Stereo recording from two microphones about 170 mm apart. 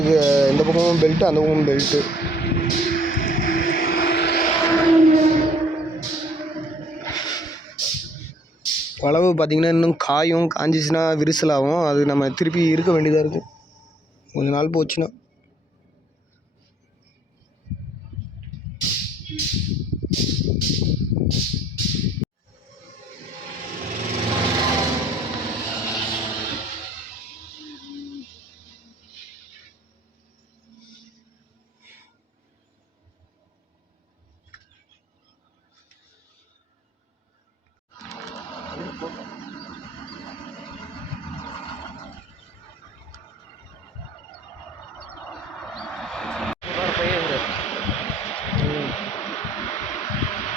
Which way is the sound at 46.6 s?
35° left (ahead or behind).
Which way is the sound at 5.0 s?
45° right (ahead or behind).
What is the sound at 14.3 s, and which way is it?
Speech, 45° left (ahead or behind).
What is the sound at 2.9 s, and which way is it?
Vehicle, 60° left (ahead or behind).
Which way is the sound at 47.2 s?
40° left (ahead or behind).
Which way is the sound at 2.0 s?
75° left (ahead or behind).